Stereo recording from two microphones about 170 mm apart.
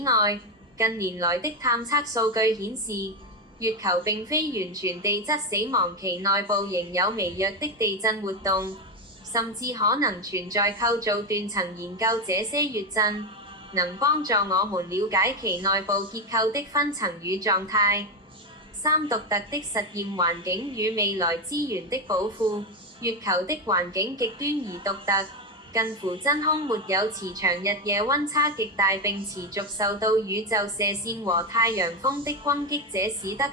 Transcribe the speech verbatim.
外，近年來的探測數據顯示，月球並非完全地質死亡，其內部仍有微弱的地震活動，甚至可能存在構造斷層。研究這些月震，能幫助我們了解其內部結構的分層與狀態。三、獨特的實驗環境與未來資源的寶庫。月球的環境極端而獨特，近乎真空，沒有磁場，日夜溫差極大，並持續受到宇宙射線和太陽風的攻擊，這使得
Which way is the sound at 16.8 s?
20° right (ahead or behind).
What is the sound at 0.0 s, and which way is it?
A woman's voice, 20° right (ahead or behind).